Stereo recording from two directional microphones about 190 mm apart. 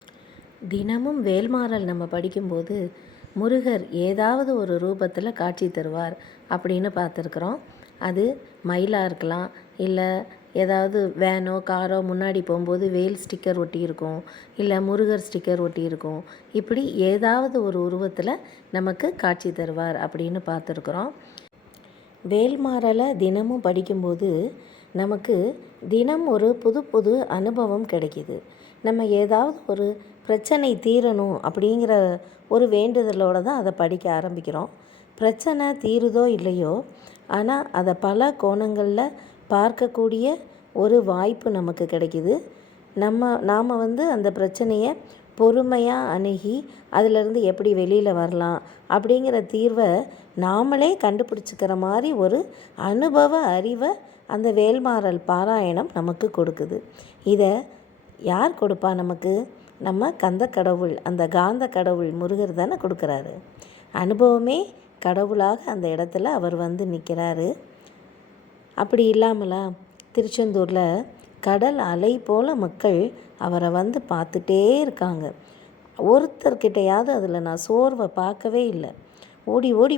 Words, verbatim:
தினமும் வேல்மாறல் நம்ம படிக்கும்போது முருகர் ஏதாவது ஒரு ரூபத்தில் காட்சி தருவார் அப்படின்னு பார்த்துருக்குறோம். அது மயிலாக இருக்கலாம், இல்லை ஏதாவது வேனோ காரோ முன்னாடி போகும்போது வேல் ஸ்டிக்கர் ஒட்டியிருக்கும், இல்லை முருகர் ஸ்டிக்கர் ஒட்டியிருக்கும். இப்படி ஏதாவது ஒரு உருவத்தில் நமக்கு காட்சி தருவார் அப்படின்னு பார்த்துருக்குறோம். வேல்மாறலை தினமும் படிக்கும்போது நமக்கு தினம் ஒரு புது புது அனுபவம் கிடைக்கிது. நம்ம ஏதாவது ஒரு பிரச்சனை தீரணும் அப்படிங்கிற ஒரு வேண்டுதலோடு தான் அதை படிக்க ஆரம்பிக்கிறோம். பிரச்சனை தீருதோ இல்லையோ, ஆனால் அதை பல கோணங்களில் பார்க்கக்கூடிய ஒரு வாய்ப்பு நமக்கு கிடைக்கிது. நம்ம நாம் வந்து அந்த பிரச்சனையை பொறுமையாக அணுகி அதிலிருந்து எப்படி வெளியில் வரலாம் அப்படிங்கிற தீர்வை நாமளே கண்டுபிடிச்சிக்கிற மாதிரி ஒரு அனுபவ அறிவை அந்த வேல்மாறல் பாராயணம் நமக்கு கொடுக்குது. இதை யார் கொடுப்பா நமக்கு? நம்ம கந்த கடவுள், அந்த காந்த கடவுள் முருகர் தானே கொடுக்குறாரு. அனுபவமே கடவுளாக அந்த இடத்துல அவர் வந்து நிற்கிறாரு. அப்படி இல்லாமலா திருச்செந்தூரில் கடல் அலை போல் மக்கள் அவரை வந்து பார்த்துட்டே இருக்காங்க. ஒருத்தர்கிட்டையாவது அதில் நான் சோர்வை பார்க்கவே இல்லை. ஓடி ஓடி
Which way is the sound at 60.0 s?
30° left (ahead or behind).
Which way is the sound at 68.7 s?
30° left (ahead or behind).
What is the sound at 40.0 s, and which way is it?
A woman's voice, 25° left (ahead or behind).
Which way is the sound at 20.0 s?
25° left (ahead or behind).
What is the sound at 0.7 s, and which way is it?
Speech, 25° left (ahead or behind).